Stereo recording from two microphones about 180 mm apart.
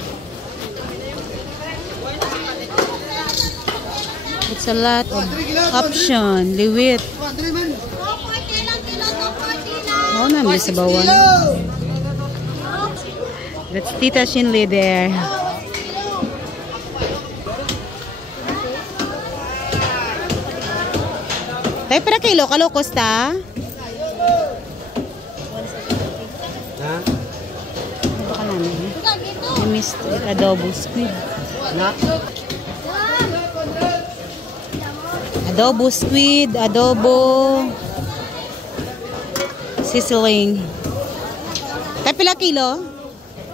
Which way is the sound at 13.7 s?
5° right (ahead or behind).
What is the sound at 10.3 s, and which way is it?
Speech, 10° left (ahead or behind).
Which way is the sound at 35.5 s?
5° left (ahead or behind).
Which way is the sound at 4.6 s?
5° left (ahead or behind).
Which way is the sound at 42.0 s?
Centre (ahead or behind).